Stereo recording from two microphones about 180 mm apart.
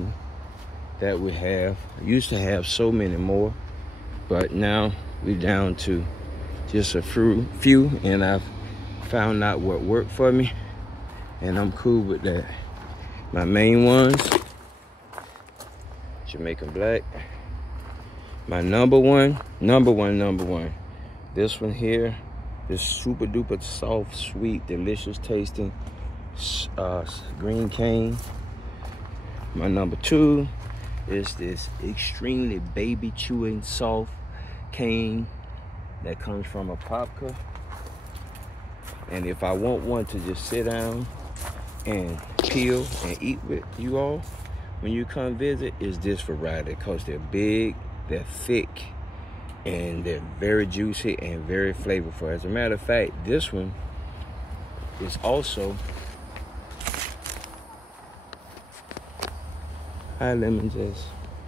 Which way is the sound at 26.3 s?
Centre (ahead or behind).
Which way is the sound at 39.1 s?
Centre (ahead or behind).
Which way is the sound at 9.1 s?
Centre (ahead or behind).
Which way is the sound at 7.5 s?
15° left (ahead or behind).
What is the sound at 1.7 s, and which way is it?
Speech, 50° left (ahead or behind).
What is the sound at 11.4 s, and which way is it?
Speech, 20° left (ahead or behind).